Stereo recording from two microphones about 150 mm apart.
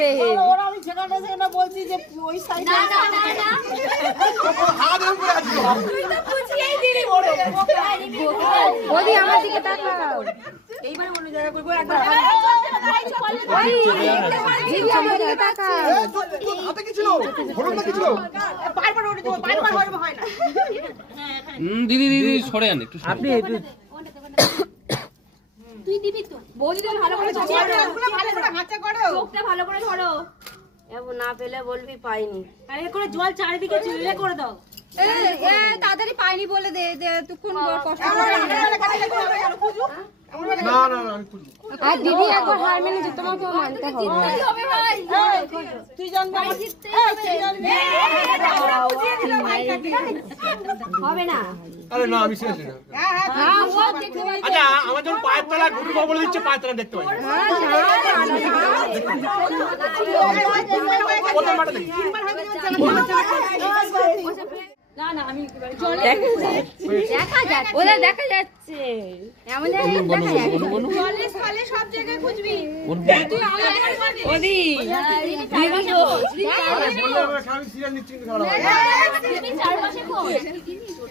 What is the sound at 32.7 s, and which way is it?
Speech, 5° right (ahead or behind).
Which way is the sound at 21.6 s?
60° right (ahead or behind).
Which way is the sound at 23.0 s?
15° right (ahead or behind).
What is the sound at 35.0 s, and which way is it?
A woman's voice, 90° right.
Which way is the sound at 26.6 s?
60° right (ahead or behind).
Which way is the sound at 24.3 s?
15° left (ahead or behind).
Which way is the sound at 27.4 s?
15° right (ahead or behind).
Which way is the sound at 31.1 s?
5° right (ahead or behind).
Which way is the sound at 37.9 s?
15° left (ahead or behind).